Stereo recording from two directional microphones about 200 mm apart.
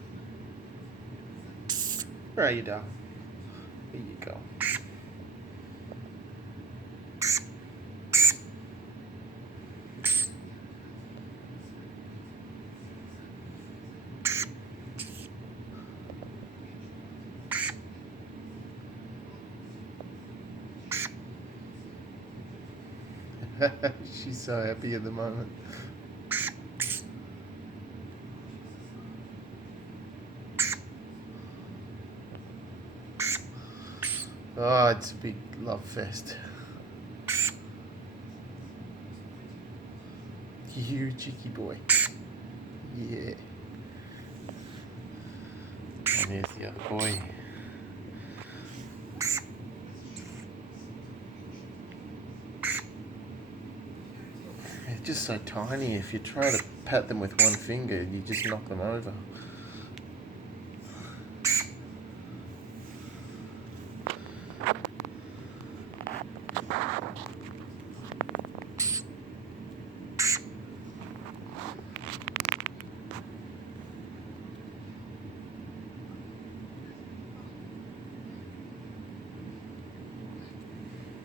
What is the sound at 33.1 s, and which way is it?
Squawk, 15° right (ahead or behind).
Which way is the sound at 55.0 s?
10° right (ahead or behind).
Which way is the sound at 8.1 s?
15° right (ahead or behind).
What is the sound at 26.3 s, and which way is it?
Squawk, 10° right (ahead or behind).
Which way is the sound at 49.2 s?
15° right (ahead or behind).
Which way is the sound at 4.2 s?
10° right (ahead or behind).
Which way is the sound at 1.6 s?
20° right (ahead or behind).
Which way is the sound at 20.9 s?
10° right (ahead or behind).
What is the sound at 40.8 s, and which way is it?
Speech, 20° right (ahead or behind).